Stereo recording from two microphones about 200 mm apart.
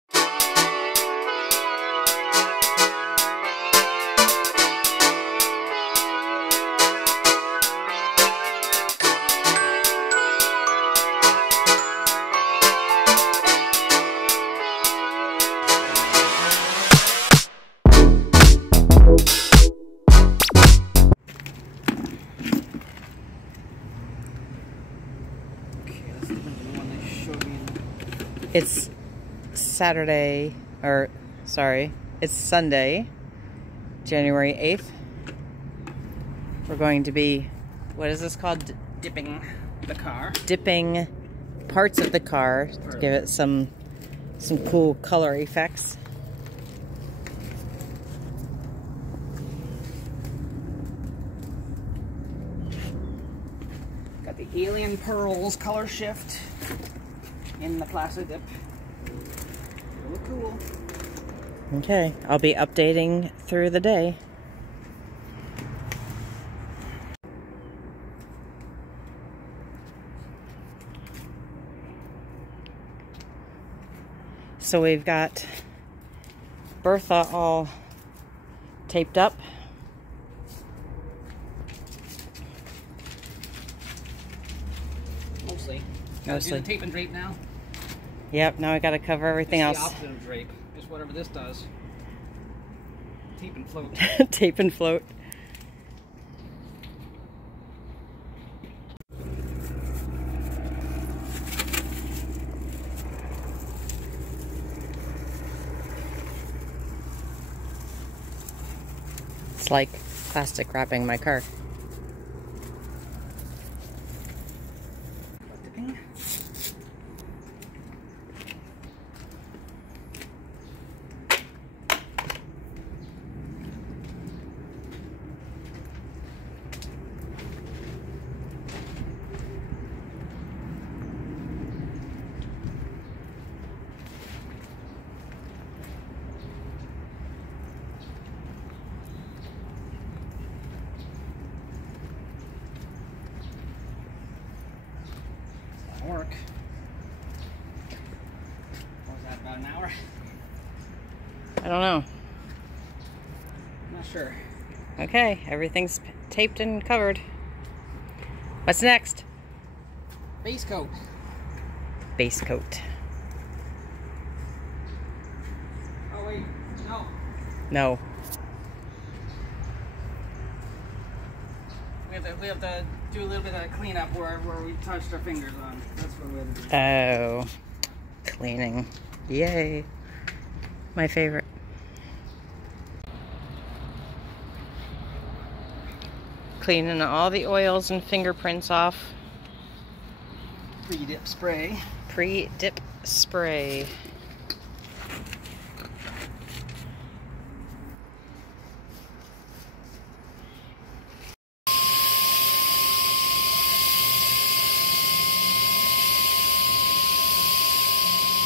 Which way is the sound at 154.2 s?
55° left (ahead or behind).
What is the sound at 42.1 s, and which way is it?
Speech, 15° right (ahead or behind).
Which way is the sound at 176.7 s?
10° right (ahead or behind).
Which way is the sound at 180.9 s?
10° right (ahead or behind).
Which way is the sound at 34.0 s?
15° right (ahead or behind).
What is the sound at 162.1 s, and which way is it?
Speech, centre (ahead or behind).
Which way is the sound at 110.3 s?
15° right (ahead or behind).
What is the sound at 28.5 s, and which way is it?
Speech, 15° right (ahead or behind).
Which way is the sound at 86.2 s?
5° right (ahead or behind).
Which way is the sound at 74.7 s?
10° right (ahead or behind).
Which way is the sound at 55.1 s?
35° left (ahead or behind).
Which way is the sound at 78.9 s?
10° right (ahead or behind).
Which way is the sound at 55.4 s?
15° left (ahead or behind).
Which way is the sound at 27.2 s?
10° right (ahead or behind).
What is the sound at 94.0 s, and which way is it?
Speech, 10° right (ahead or behind).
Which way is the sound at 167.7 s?
Centre (ahead or behind).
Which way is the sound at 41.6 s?
20° right (ahead or behind).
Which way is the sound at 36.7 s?
10° right (ahead or behind).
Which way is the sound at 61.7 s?
25° right (ahead or behind).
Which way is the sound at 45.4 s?
10° right (ahead or behind).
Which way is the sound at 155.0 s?
Centre (ahead or behind).